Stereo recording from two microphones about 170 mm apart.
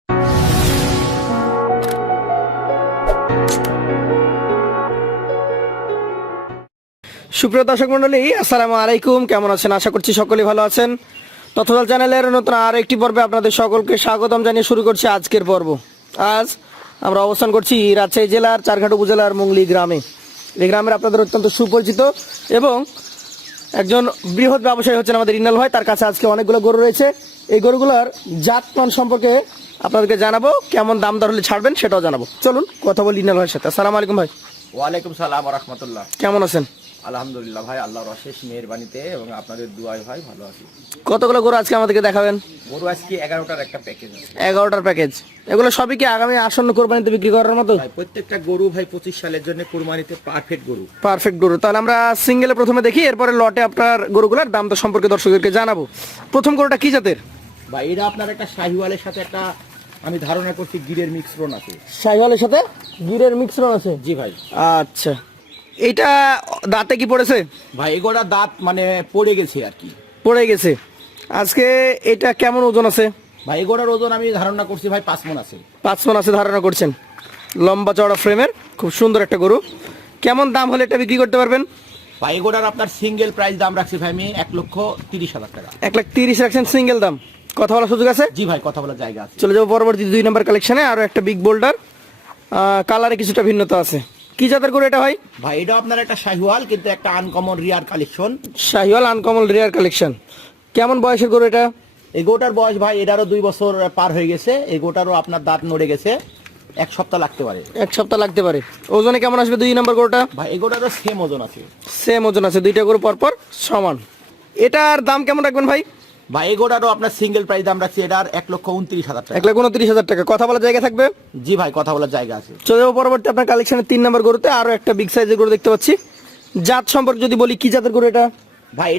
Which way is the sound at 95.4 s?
45° left (ahead or behind).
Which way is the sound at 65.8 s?
Centre (ahead or behind).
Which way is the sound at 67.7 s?
35° left (ahead or behind).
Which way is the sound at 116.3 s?
30° right (ahead or behind).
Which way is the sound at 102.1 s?
35° left (ahead or behind).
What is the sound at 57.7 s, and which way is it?
Speech, 30° left (ahead or behind).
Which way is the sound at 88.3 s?
35° right (ahead or behind).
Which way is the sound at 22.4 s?
10° left (ahead or behind).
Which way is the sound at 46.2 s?
20° left (ahead or behind).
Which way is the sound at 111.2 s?
45° right (ahead or behind).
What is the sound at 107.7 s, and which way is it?
A man's voice, centre (ahead or behind).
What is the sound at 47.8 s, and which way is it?
Speech, 65° left (ahead or behind).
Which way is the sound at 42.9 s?
10° left (ahead or behind).